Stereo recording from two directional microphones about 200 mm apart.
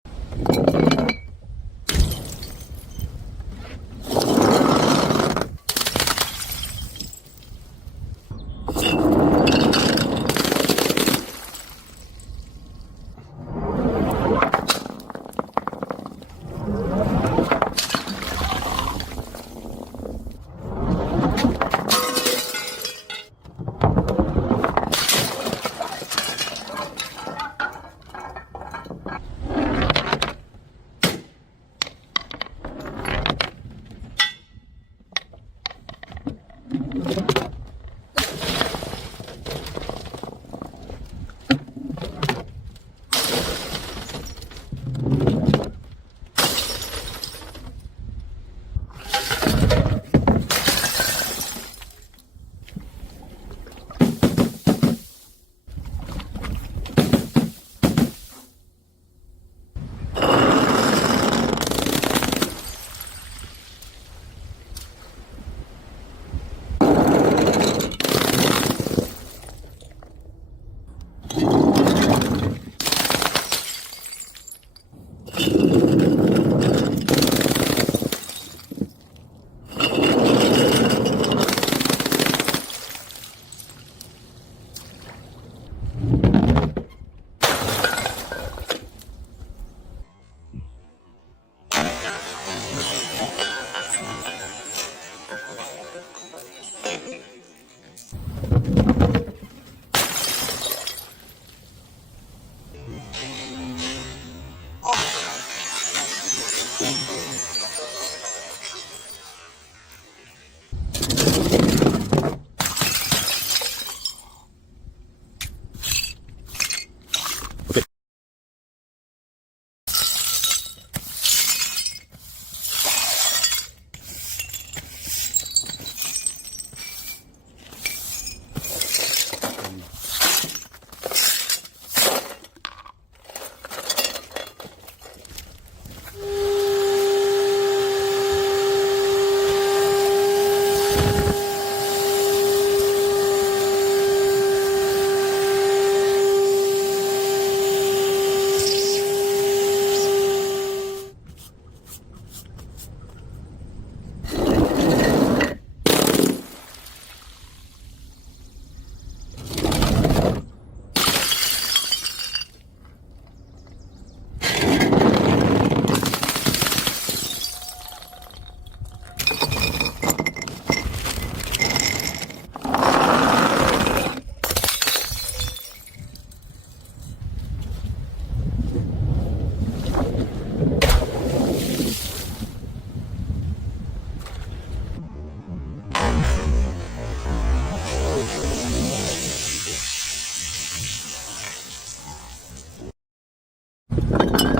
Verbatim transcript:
You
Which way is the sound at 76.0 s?
55° right (ahead or behind).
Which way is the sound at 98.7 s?
10° right (ahead or behind).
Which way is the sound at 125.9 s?
10° right (ahead or behind).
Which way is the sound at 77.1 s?
Centre (ahead or behind).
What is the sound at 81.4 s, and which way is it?
Jackhammer, centre (ahead or behind).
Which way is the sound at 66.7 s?
50° right (ahead or behind).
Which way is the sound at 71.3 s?
30° right (ahead or behind).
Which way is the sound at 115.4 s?
10° left (ahead or behind).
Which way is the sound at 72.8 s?
5° left (ahead or behind).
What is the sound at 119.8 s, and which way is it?
Shatter, 15° left (ahead or behind).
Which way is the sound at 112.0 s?
20° right (ahead or behind).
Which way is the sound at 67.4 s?
35° right (ahead or behind).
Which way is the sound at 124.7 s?
40° right (ahead or behind).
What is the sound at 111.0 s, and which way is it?
Vehicle, centre (ahead or behind).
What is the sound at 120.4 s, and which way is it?
Glass, centre (ahead or behind).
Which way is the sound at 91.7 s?
Centre (ahead or behind).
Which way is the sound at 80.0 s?
45° right (ahead or behind).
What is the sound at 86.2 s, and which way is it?
Vehicle, 10° right (ahead or behind).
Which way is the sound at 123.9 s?
40° right (ahead or behind).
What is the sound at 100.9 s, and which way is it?
Shatter, 35° left (ahead or behind).